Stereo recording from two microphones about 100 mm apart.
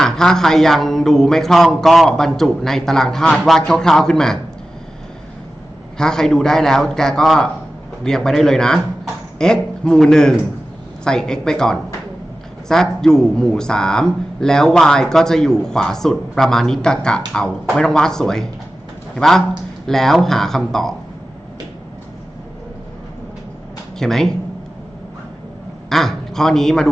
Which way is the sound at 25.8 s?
5° left (ahead or behind).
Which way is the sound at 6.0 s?
5° left (ahead or behind).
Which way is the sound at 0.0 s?
5° left (ahead or behind).